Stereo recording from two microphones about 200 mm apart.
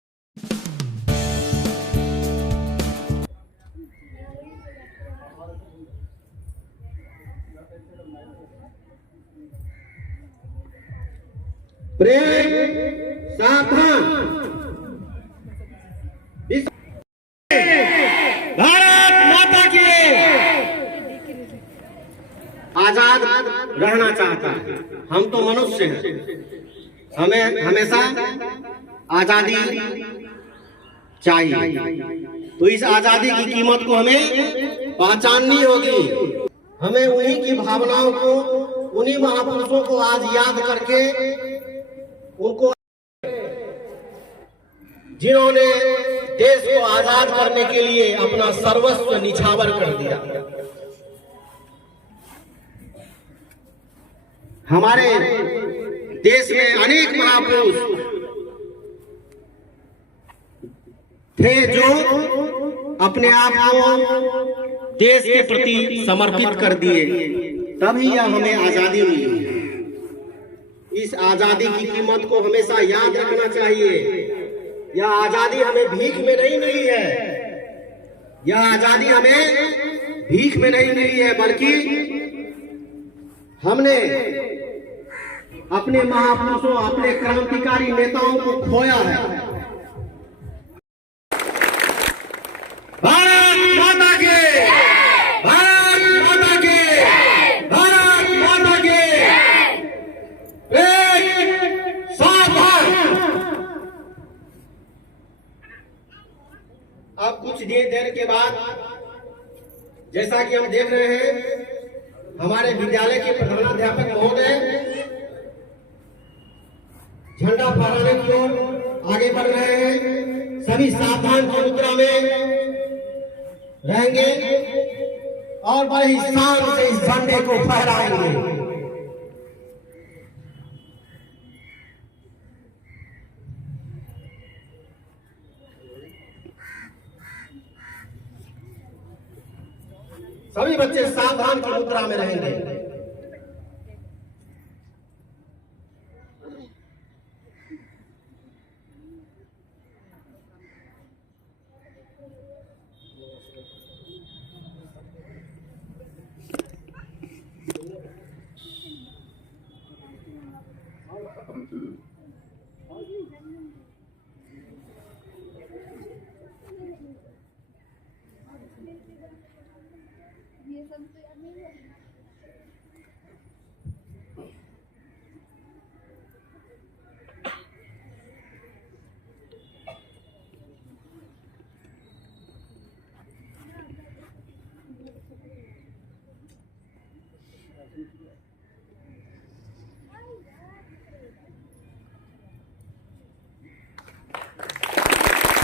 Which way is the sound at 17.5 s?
45° left (ahead or behind).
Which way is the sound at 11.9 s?
60° right (ahead or behind).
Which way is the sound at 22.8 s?
55° right (ahead or behind).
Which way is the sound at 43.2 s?
20° right (ahead or behind).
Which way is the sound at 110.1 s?
60° left (ahead or behind).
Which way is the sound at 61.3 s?
15° left (ahead or behind).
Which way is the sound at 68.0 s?
30° right (ahead or behind).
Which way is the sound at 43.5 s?
20° right (ahead or behind).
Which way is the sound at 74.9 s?
10° right (ahead or behind).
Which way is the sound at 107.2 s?
60° left (ahead or behind).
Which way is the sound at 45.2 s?
20° right (ahead or behind).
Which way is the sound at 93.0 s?
35° left (ahead or behind).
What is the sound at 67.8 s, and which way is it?
A man's voice, 10° right (ahead or behind).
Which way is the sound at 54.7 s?
65° right (ahead or behind).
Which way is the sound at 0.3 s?
Centre (ahead or behind).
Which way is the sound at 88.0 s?
15° right (ahead or behind).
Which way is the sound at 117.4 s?
55° left (ahead or behind).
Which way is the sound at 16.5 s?
55° right (ahead or behind).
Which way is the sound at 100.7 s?
60° left (ahead or behind).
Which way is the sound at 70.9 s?
60° right (ahead or behind).